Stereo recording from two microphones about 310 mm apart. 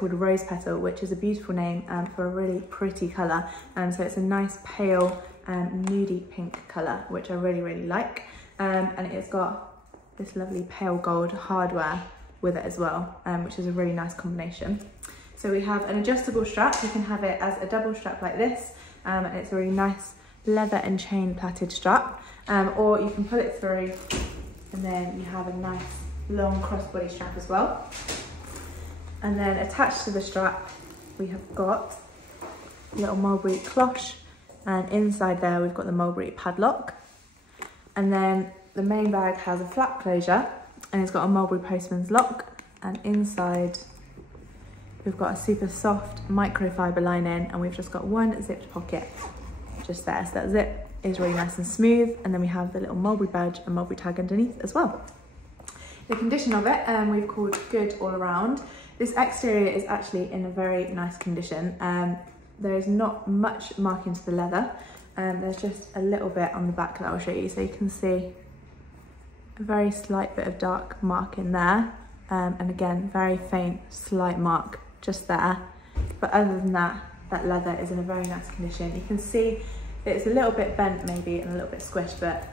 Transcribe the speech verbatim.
called Rose Petal, which is a beautiful name um, for a really pretty colour. And so it's a nice pale um, nudie pink colour, which I really, really like. Um, and it's got this lovely pale gold hardware with it as well, um, which is a really nice combination. So we have an adjustable strap. You can have it as a double strap like this, um, and it's a really nice leather and chain plaited strap, um, or you can pull it through and then you have a nice long crossbody strap as well. And then attached to the strap, we have got a little mulberry cloche, and inside there we've got the mulberry padlock. And then the main bag has a flap closure, and it's got a mulberry postman's lock, and inside we've got a super soft microfiber lining, and we've just got one zipped pocket just there. So that zip is really nice and smooth, and then we have the little mulberry badge and mulberry tag underneath as well. The condition of it, um, we've called good all around. This exterior is actually in a very nice condition. Um, there is not much marking to the leather. Um, there's just a little bit on the back that I'll show you. So you can see a very slight bit of dark mark in there. Um, and again, very faint, slight mark just there. But other than that, that leather is in a very nice condition. You can see it's a little bit bent maybe and a little bit squished, but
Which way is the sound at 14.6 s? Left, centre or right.
Centre.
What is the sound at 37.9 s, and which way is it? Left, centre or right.
A woman's voice, centre.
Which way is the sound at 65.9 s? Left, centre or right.
Centre.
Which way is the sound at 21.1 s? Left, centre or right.
Centre.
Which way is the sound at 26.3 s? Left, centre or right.
Centre.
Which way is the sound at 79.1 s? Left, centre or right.
Centre.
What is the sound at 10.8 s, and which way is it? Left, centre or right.
A woman's voice, centre.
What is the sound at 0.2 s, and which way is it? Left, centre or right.
A woman's voice, centre.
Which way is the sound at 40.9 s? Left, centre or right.
Centre.